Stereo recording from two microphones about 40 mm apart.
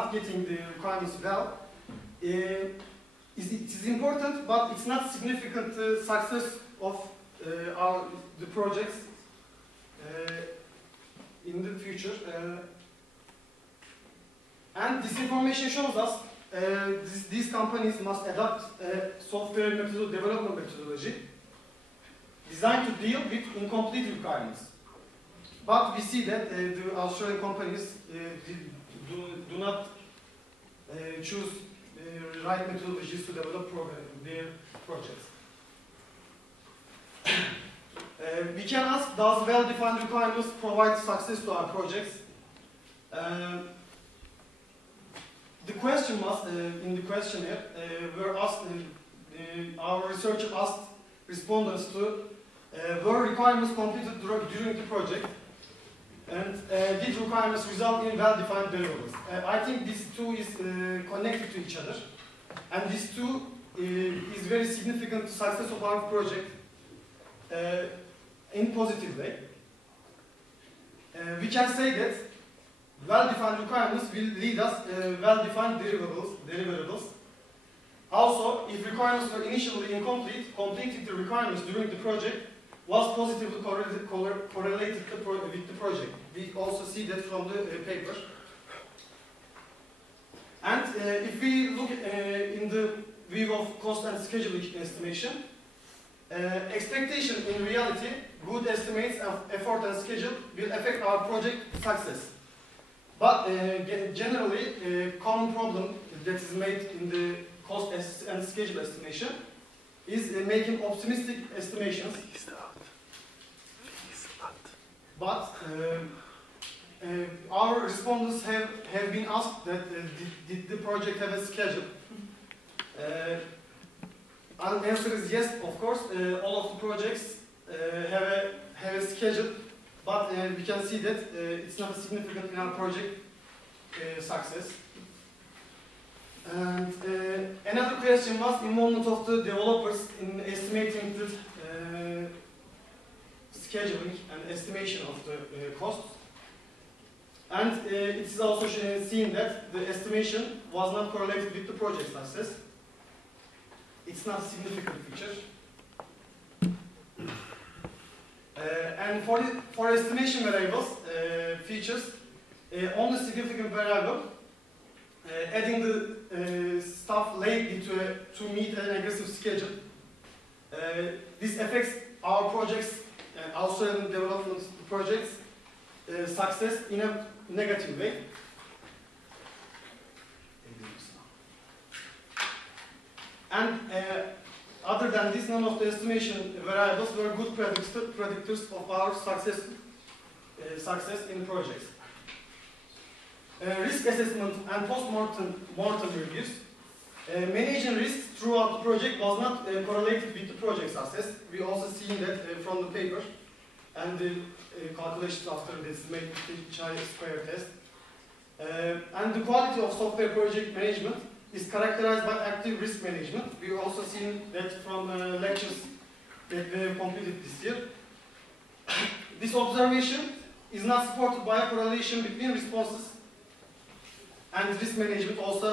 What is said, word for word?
getting the requirements well. Uh, is, it is important, but it's not significant uh, success of uh, our the projects uh, in the future. Uh, and this information shows us uh, this, these companies must adopt a software methodology, development methodology designed to deal with incomplete requirements. But we see that uh, the Australian companies uh, do, do not uh, choose the right methodologies to develop program, their projects. uh, we can ask, does well-defined requirements provide success to our projects? Uh, the question was, uh, in the questionnaire, uh, were asked, uh, uh, our researcher asked respondents to uh, were requirements completed during the project? And uh, these requirements result in well-defined deliverables. Uh, I think these two is uh, connected to each other, and these two uh, is very significant to success of our project uh, in positive way. Uh, we can say that well-defined requirements will lead us uh, well-defined deliverables, deliverables. Also, if requirements were initially incomplete, completing the requirements during the project was positively correlated, correlated the pro with the project. We also see that from the uh, paper. And uh, if we look uh, in the view of cost and scheduling estimation, uh, expectation in reality, good estimates of effort and schedule will affect our project success. But uh, generally, a common problem that is made in the cost and schedule estimation is uh, making optimistic estimations. But uh, uh, our respondents have, have been asked that uh, did, did the project have a schedule? Uh, and the answer is yes, of course. Uh, all of the projects uh, have, a, have a schedule, but uh, we can see that uh, it's not significant in our project uh, success. And uh, another question was involvement of the developers in estimating the uh, scheduling and estimation of the uh, costs. And uh, it is also seen that the estimation was not correlated with the project success. It's not a significant feature. Uh, and for, the, for estimation variables, uh, features, uh, only significant variable, uh, adding the uh, stuff late into a, to meet an aggressive schedule. Uh, this affects our projects, uh, Australian development projects, uh, success in a negative way. And uh, other than this, none of the estimation variables were good predictor, predictors of our success, uh, success in projects. Uh, risk assessment and post-mortem mortem reviews. Uh, managing risks throughout the project was not uh, correlated with the project success. We also see that uh, from the paper and the uh, calculations after this made the chi-square test. Uh, and the quality of software project management is characterized by active risk management. We also seen that from uh, lectures that we have completed this year. This observation is not supported by a correlation between responses and risk management also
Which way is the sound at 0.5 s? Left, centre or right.
Centre.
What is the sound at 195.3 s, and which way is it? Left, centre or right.
A man's voice, centre.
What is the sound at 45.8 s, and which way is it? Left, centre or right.
A man's voice, centre.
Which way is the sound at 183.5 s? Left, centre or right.
Centre.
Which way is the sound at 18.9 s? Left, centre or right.
Centre.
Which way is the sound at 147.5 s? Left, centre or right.
Centre.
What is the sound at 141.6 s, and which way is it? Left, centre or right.
Male singing, centre.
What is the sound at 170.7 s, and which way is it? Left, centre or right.
A man's voice, centre.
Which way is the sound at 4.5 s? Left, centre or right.
Centre.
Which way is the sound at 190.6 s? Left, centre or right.
Centre.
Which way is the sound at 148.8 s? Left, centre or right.
Centre.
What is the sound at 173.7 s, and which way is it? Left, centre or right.
A man's voice, centre.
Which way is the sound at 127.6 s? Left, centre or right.
Centre.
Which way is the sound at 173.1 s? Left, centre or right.
Centre.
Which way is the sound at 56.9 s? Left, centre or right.
Centre.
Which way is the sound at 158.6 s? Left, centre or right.
Centre.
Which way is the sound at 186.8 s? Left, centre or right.
Left.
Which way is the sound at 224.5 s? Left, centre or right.
Centre.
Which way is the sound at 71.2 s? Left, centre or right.
Centre.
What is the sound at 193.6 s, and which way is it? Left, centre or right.
A man's voice, centre.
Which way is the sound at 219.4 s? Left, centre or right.
Centre.